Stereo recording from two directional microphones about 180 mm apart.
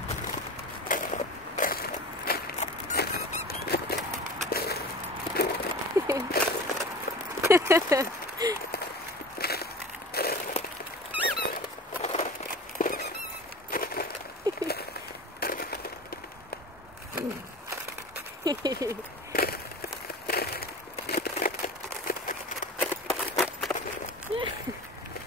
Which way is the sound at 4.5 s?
60° left (ahead or behind).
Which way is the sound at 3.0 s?
65° left (ahead or behind).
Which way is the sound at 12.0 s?
35° left (ahead or behind).